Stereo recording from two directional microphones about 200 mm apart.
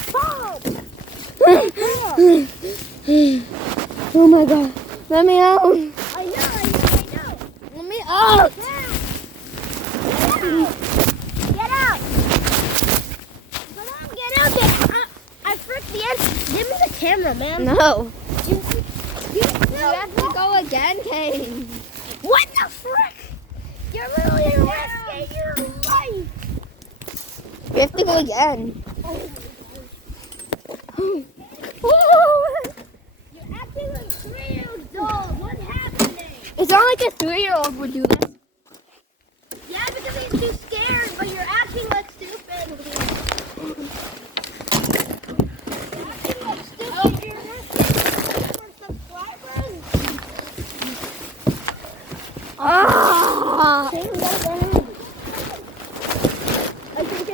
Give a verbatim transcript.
Oh my god. Let me out. I know, I know, I know. Let me out. Get out. Get out. Come on, get out there. I, I fricked the end. Give me the camera, man. No. You, you, you have to go again, Kane. What the frick? You're literally risking your life. You have to go again. Oh. You're acting like a three-year-old dog. What's happening? It's not like a three-year-old would do this. Yeah, because he's too scared, but you're acting like stupid. You're acting like stupid. Oh. You're not stupid for subscribers. Ah!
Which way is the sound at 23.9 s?
50° left (ahead or behind).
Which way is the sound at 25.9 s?
35° right (ahead or behind).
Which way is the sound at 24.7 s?
45° right (ahead or behind).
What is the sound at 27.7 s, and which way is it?
A child's voice, 20° left (ahead or behind).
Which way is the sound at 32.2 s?
10° left (ahead or behind).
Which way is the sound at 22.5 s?
50° left (ahead or behind).